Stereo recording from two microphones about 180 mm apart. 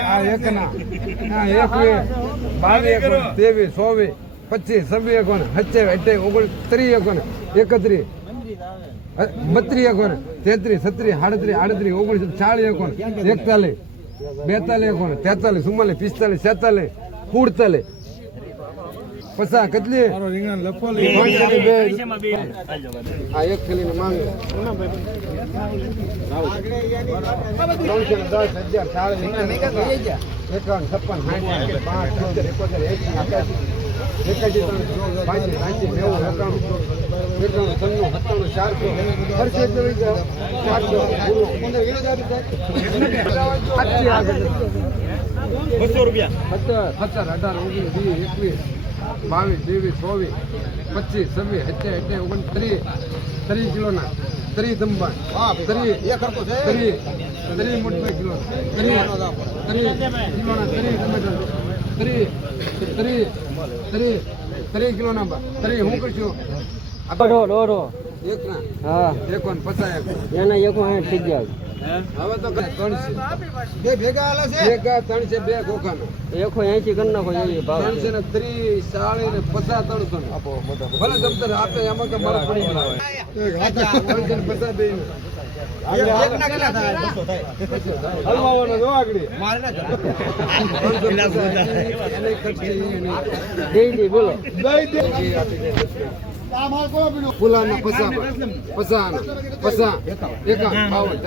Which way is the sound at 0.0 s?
45° right (ahead or behind).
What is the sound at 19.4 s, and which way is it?
A man's voice, 50° right (ahead or behind).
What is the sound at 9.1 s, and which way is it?
A man's voice, 60° right (ahead or behind).